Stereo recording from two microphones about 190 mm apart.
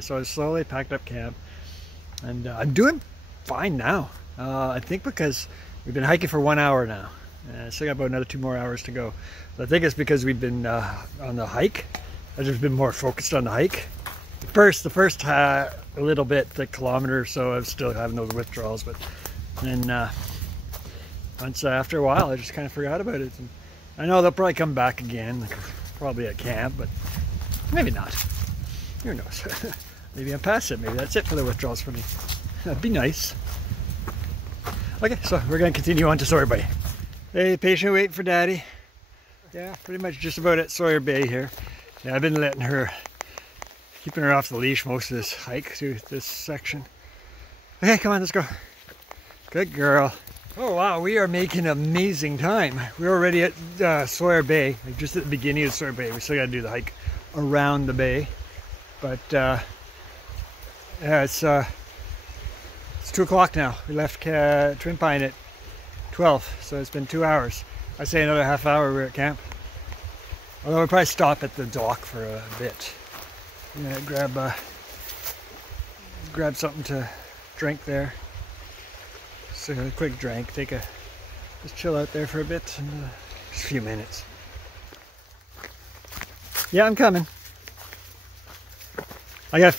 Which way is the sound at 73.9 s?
Centre (ahead or behind).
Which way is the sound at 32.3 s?
25° left (ahead or behind).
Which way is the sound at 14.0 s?
20° left (ahead or behind).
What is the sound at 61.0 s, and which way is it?
Speech, centre (ahead or behind).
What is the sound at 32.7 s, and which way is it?
Speech, centre (ahead or behind).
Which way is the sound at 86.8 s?
5° right (ahead or behind).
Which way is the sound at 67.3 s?
Centre (ahead or behind).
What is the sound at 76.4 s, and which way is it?
Speech, centre (ahead or behind).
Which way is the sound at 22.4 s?
5° right (ahead or behind).